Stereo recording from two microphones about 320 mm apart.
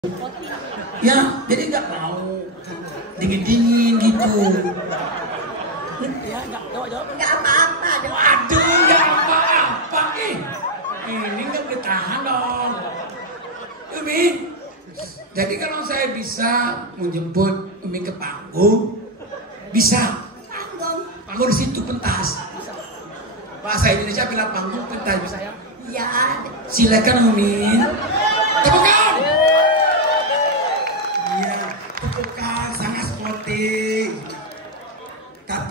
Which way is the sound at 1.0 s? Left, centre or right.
Right.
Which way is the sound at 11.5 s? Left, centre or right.
Right.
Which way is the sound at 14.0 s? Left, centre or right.
Right.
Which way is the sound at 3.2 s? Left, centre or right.
Right.